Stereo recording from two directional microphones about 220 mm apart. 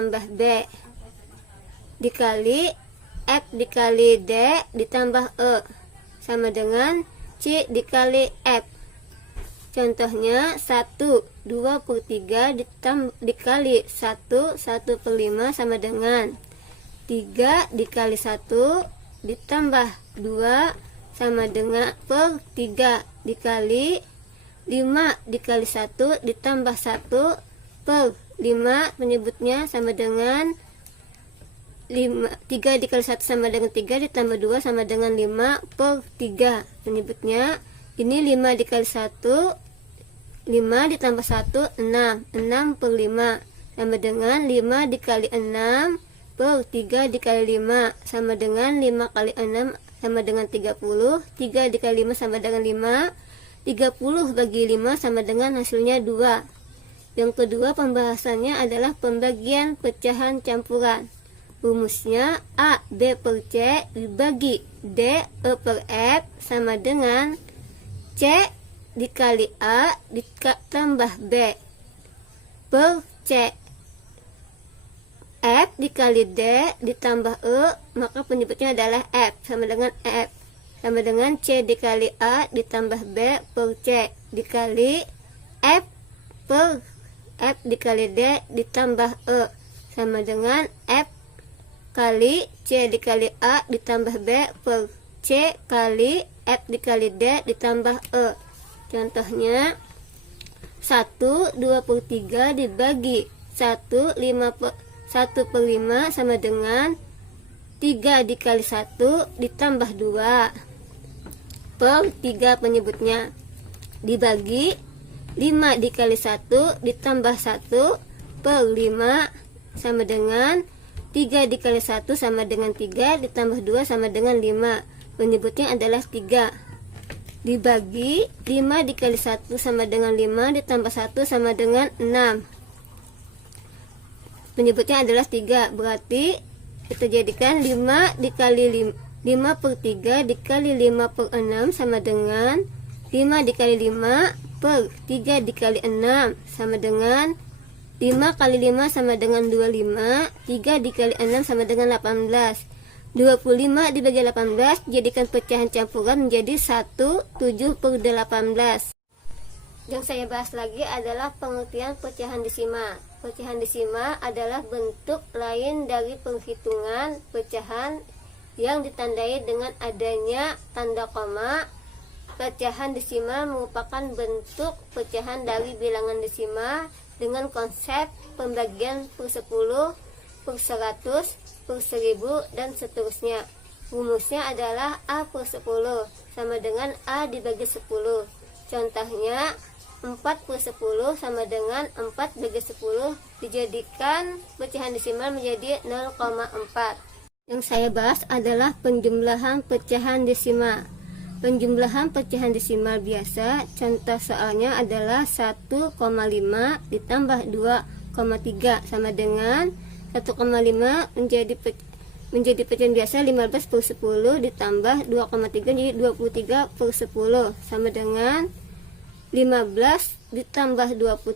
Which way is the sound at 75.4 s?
45° right (ahead or behind).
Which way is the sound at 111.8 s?
45° right (ahead or behind).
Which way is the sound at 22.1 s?
45° right (ahead or behind).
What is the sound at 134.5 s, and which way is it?
A woman's voice, 45° right (ahead or behind).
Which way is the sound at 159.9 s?
5° right (ahead or behind).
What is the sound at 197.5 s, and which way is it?
A woman's voice, 45° right (ahead or behind).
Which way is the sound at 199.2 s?
50° right (ahead or behind).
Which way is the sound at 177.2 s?
5° right (ahead or behind).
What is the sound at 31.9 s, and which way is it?
A woman's voice, 45° right (ahead or behind).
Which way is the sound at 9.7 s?
50° right (ahead or behind).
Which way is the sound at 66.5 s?
45° right (ahead or behind).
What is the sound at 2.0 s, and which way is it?
A woman's voice, 45° right (ahead or behind).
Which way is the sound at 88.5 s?
45° right (ahead or behind).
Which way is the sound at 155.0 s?
45° right (ahead or behind).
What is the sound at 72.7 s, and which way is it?
Speech, 45° right (ahead or behind).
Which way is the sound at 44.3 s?
50° right (ahead or behind).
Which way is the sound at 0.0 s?
45° right (ahead or behind).